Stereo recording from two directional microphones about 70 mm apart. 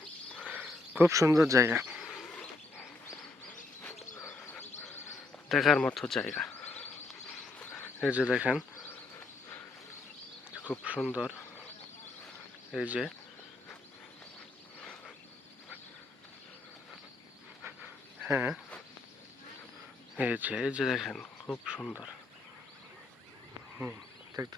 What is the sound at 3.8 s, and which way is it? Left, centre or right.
Bird, left.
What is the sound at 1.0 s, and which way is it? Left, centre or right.
Speech, right.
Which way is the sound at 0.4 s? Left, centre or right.
Right.